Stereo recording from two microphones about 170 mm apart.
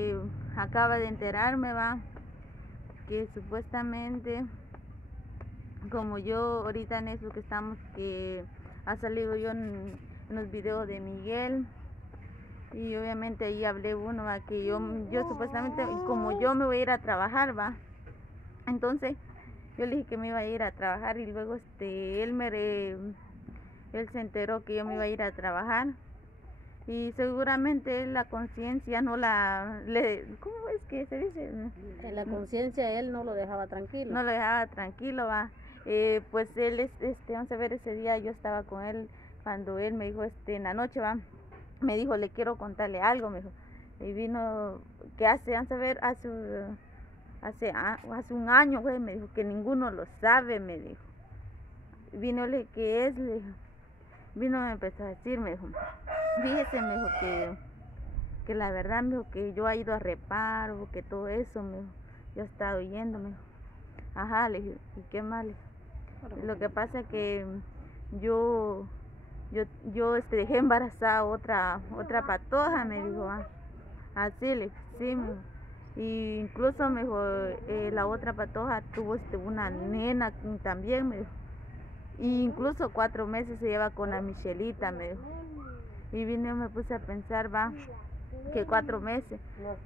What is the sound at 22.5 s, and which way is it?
Speech, 15° left (ahead or behind).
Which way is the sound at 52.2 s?
15° left (ahead or behind).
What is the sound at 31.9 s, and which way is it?
A woman's voice, 20° right (ahead or behind).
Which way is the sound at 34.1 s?
15° left (ahead or behind).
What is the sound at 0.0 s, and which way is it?
A woman's voice, 20° left (ahead or behind).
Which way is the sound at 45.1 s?
20° left (ahead or behind).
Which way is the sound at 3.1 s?
15° left (ahead or behind).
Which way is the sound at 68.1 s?
15° left (ahead or behind).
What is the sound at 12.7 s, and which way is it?
Speech, 15° left (ahead or behind).